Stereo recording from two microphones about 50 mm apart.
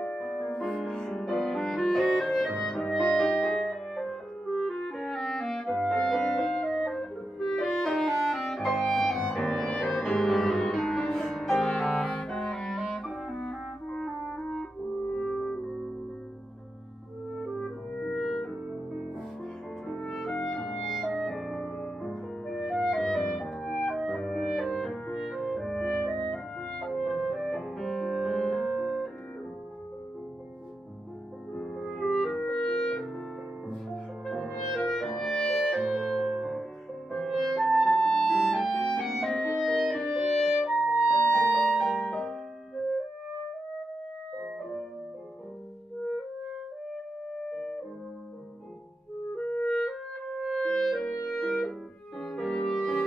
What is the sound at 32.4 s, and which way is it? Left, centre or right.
Clarinet, centre.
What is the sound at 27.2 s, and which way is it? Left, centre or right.
Music, centre.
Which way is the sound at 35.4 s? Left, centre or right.
Centre.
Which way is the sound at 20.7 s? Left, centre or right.
Centre.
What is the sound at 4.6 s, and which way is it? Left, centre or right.
Clarinet, centre.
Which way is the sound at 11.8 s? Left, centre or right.
Centre.